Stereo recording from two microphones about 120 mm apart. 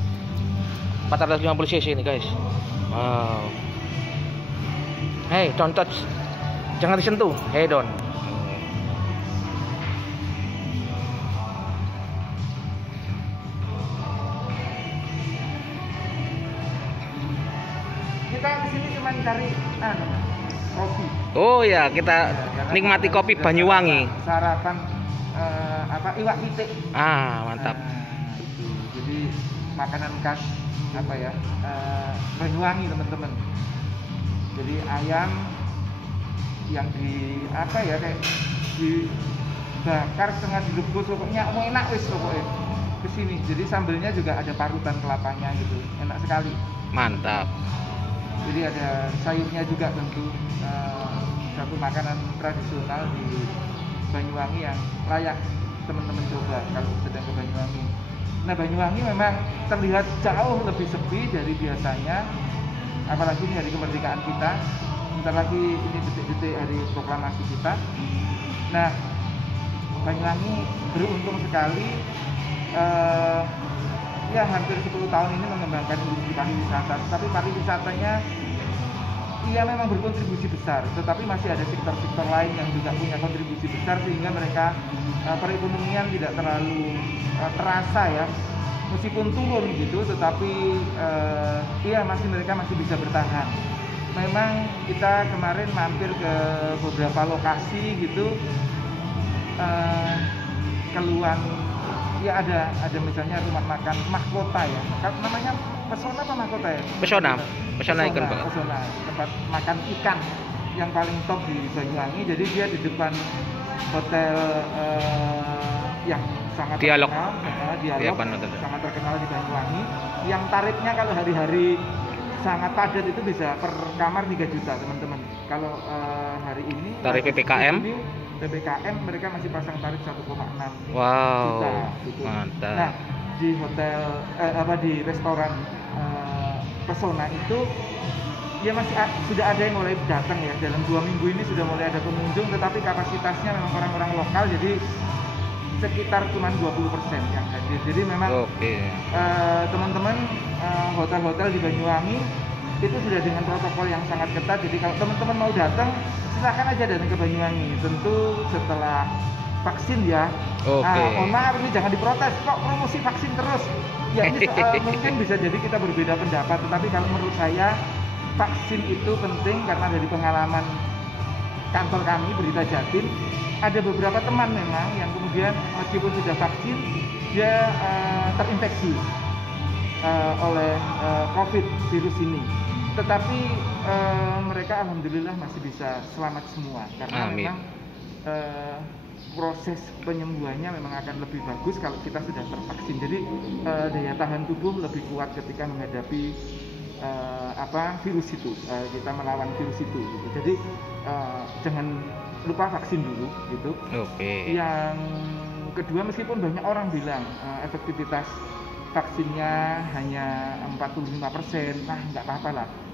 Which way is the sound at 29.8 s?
Centre (ahead or behind).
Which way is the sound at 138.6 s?
10° left (ahead or behind).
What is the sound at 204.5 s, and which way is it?
Speech, 15° left (ahead or behind).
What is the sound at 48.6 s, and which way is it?
Speech, 5° left (ahead or behind).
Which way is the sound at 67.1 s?
10° left (ahead or behind).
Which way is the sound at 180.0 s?
20° left (ahead or behind).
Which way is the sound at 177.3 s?
15° left (ahead or behind).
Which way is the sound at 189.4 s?
15° left (ahead or behind).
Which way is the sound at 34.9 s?
5° left (ahead or behind).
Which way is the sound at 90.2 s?
15° left (ahead or behind).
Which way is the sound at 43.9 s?
15° left (ahead or behind).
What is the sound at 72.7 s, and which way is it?
Speech, 10° left (ahead or behind).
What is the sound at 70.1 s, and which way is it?
Speech, 10° left (ahead or behind).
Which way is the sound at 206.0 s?
10° left (ahead or behind).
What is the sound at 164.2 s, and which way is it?
Speech, centre (ahead or behind).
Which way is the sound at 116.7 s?
5° right (ahead or behind).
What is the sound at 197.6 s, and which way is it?
Speech, 15° left (ahead or behind).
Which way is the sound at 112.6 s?
10° left (ahead or behind).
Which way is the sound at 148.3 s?
Centre (ahead or behind).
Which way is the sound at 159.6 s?
15° left (ahead or behind).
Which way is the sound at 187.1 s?
Centre (ahead or behind).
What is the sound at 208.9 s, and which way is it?
Speech, 20° left (ahead or behind).